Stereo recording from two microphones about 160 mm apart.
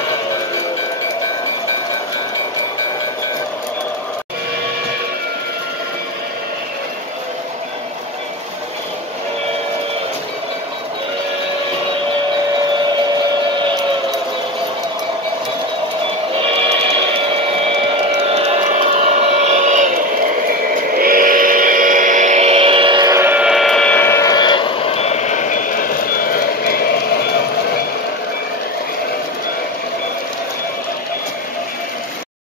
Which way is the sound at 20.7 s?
60° right (ahead or behind).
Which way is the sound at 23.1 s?
10° right (ahead or behind).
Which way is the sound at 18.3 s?
40° right (ahead or behind).